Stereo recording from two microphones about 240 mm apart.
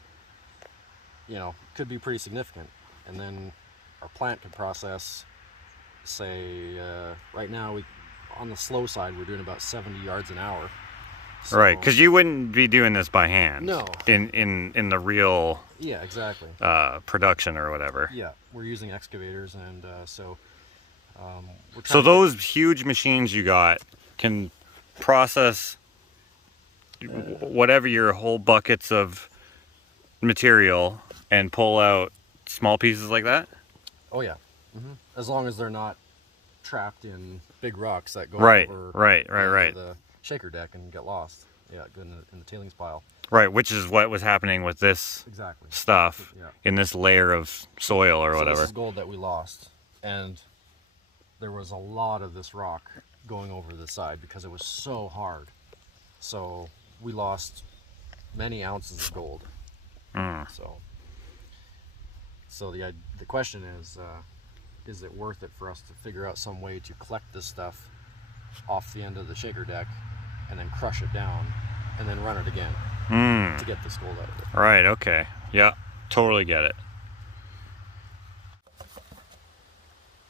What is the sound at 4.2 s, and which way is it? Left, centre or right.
Speech, right.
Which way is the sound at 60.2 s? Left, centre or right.
Centre.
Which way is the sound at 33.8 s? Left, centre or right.
Right.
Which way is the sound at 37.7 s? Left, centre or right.
Right.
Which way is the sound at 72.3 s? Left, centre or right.
Right.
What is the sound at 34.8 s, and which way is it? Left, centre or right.
Speech, right.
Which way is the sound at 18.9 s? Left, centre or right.
Right.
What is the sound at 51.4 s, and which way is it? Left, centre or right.
Speech, right.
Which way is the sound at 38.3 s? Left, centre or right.
Centre.